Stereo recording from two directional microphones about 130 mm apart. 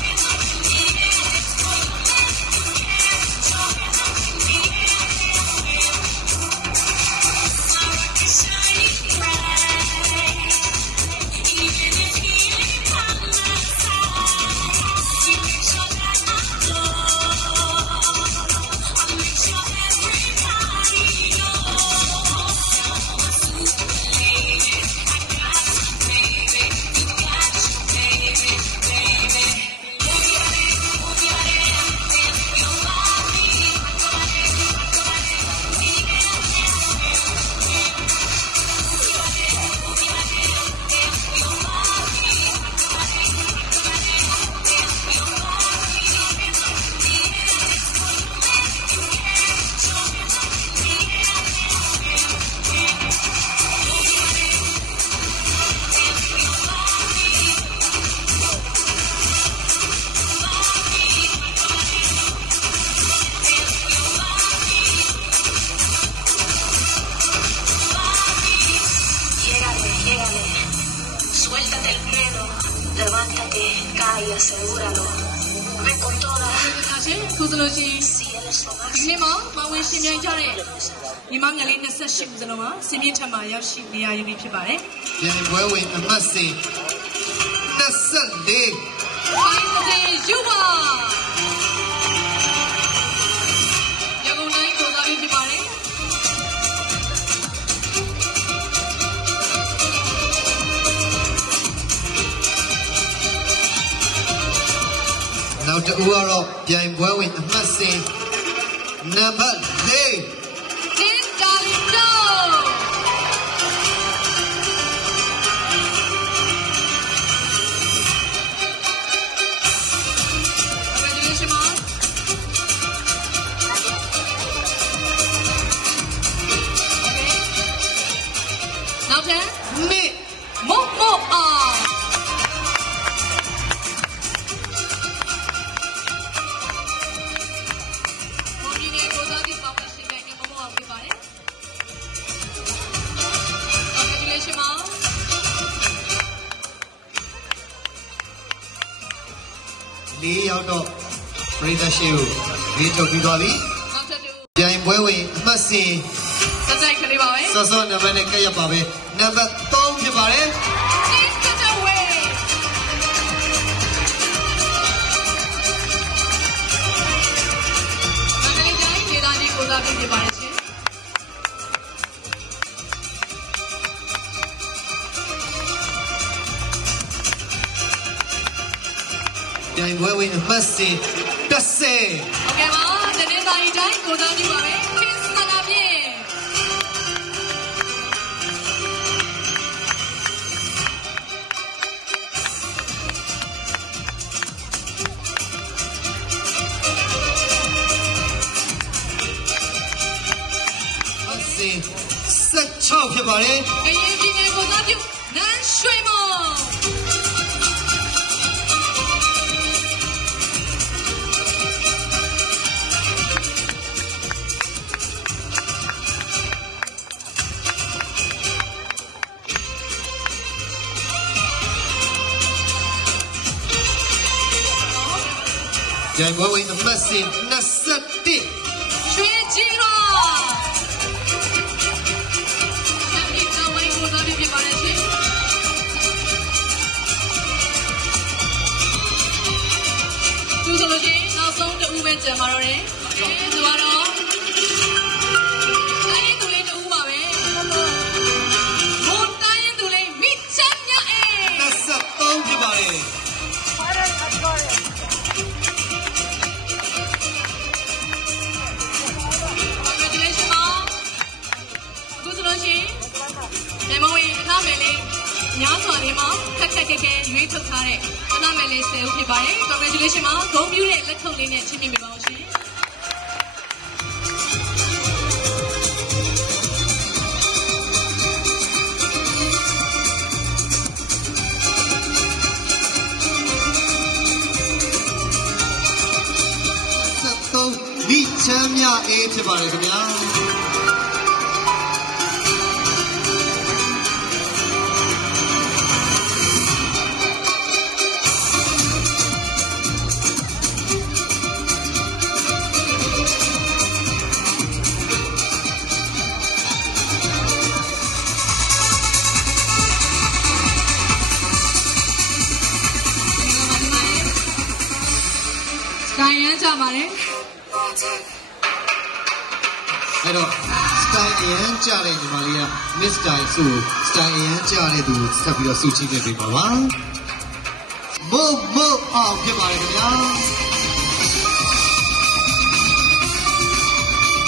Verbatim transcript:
Levántate, cae, asegúralo. Ven con toda. Si él es lo máximo. Bien, bueno, y nada más sí. Nasande. Now to Uaro, Pian Bowen, Massey, number three. Tin Galito. Now ten. Me. Mo Mo Ah. Lee out of Rita Shiu, Rito Bigavi, Jane Bowie, Massey, Soso Navanekaya Babe, number Tom Jabare. Dành với Win Mercy Mercy. Ok mà, để đến đây đấy, cô ta đi vào đấy. Kiss ta làm gì? Mercy, rất chào phía vào đấy. Cái gì chị nghe cô ta đi, nan suy mò. Dành với Win Mercy Nasati. Xuy chi rồi. Đang đi đâu mấy cô ta đi phía vào đây chị. Chú số chị, nào xong được u bên chờ mà rồi đấy. Ok, chú vào đó. Đấy, tụi lên được u vào đấy. Một tay tụi lên mít chắc nhá em. Nasatong phía vào đây. Nhớ thôi đi mà, khắc khắc khắc khắc, người thực thà đấy, anh em mình sẽ ok bài, congratulations mà, công việc này rất không liên hệ, chim mình bảo chứ. Satu bicarnya eh coba lagi ya. Kaya siapa ni? Aduh, style yang cari ni malia, Mister Su, style yang cari tu, tapi dia suci ni di bawah. Bo bo, ah, apa ni ya?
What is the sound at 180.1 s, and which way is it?
A man's voice, centre (ahead or behind).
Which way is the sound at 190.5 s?
Centre (ahead or behind).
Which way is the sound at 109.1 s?
Centre (ahead or behind).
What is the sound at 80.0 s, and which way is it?
A man's voice, centre (ahead or behind).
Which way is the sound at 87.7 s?
Centre (ahead or behind).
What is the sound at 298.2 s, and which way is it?
Music, centre (ahead or behind).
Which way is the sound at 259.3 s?
5° right (ahead or behind).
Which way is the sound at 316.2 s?
Centre (ahead or behind).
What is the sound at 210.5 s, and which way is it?
Music, 30° right (ahead or behind).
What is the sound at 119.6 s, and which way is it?
Music, centre (ahead or behind).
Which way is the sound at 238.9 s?
Centre (ahead or behind).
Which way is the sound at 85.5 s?
Centre (ahead or behind).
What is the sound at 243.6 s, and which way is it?
Music, 30° right (ahead or behind).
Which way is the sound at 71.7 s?
Centre (ahead or behind).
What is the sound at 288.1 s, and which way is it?
Music, centre (ahead or behind).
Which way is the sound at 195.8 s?
Centre (ahead or behind).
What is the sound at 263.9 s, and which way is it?
Speech, centre (ahead or behind).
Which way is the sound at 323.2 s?
Centre (ahead or behind).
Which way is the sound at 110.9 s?
Centre (ahead or behind).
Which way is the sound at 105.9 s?
Centre (ahead or behind).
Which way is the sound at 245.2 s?
5° right (ahead or behind).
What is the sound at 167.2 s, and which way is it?
Music, centre (ahead or behind).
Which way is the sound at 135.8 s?
5° right (ahead or behind).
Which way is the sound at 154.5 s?
Centre (ahead or behind).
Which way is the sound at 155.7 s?
Centre (ahead or behind).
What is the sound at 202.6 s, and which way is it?
Music, centre (ahead or behind).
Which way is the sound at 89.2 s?
Centre (ahead or behind).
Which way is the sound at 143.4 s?
Centre (ahead or behind).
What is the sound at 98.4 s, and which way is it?
Music, 5° right (ahead or behind).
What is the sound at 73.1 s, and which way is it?
Music, centre (ahead or behind).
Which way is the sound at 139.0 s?
Centre (ahead or behind).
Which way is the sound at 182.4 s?
Centre (ahead or behind).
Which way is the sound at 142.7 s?
Centre (ahead or behind).